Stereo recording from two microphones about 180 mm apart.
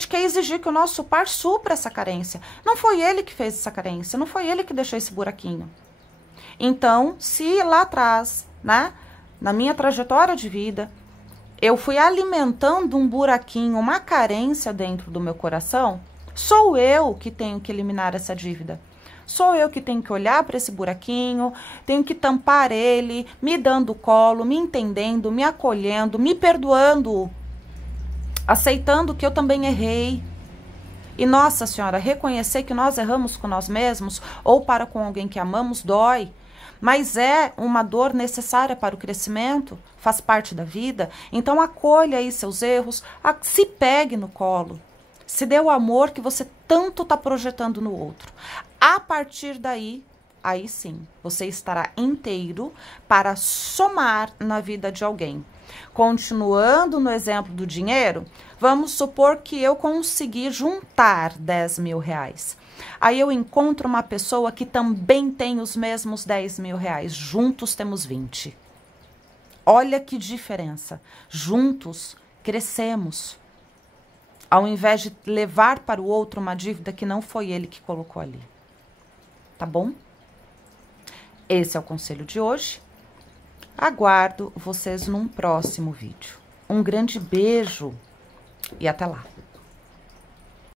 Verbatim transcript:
quer exigir que o nosso par supra essa carência. Não foi ele que fez essa carência, não foi ele que deixou esse buraquinho. Então, se lá atrás, né, na minha trajetória de vida, eu fui alimentando um buraquinho, uma carência dentro do meu coração, sou eu que tenho que eliminar essa dívida. Sou eu que tenho que olhar para esse buraquinho, tenho que tampar ele, me dando colo, me entendendo, me acolhendo, me perdoando, aceitando que eu também errei. E, Nossa Senhora, reconhecer que nós erramos com nós mesmos ou para com alguém que amamos dói. Mas é uma dor necessária para o crescimento, faz parte da vida. Então, acolha aí seus erros, se pegue no colo. Se dê o amor que você tanto está projetando no outro. A partir daí, aí sim, você estará inteiro para somar na vida de alguém. Continuando no exemplo do dinheiro, vamos supor que eu consegui juntar dez mil reais. Aí eu encontro uma pessoa que também tem os mesmos dez mil reais. Juntos temos vinte. Olha que diferença. Juntos crescemos. Ao invés de levar para o outro uma dívida que não foi ele que colocou ali. Tá bom? Esse é o conselho de hoje. Aguardo vocês num próximo vídeo. Um grande beijo e até lá.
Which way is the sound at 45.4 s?
Centre (ahead or behind).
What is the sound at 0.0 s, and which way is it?
A woman's voice, 5° left (ahead or behind).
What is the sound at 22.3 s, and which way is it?
A woman's voice, centre (ahead or behind).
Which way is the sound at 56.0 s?
15° left (ahead or behind).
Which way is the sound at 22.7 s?
Centre (ahead or behind).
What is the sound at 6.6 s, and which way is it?
A woman's voice, 5° left (ahead or behind).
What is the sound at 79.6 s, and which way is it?
Speech, 5° left (ahead or behind).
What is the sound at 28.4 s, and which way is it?
A woman's voice, 5° left (ahead or behind).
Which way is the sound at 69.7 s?
Centre (ahead or behind).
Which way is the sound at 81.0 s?
5° left (ahead or behind).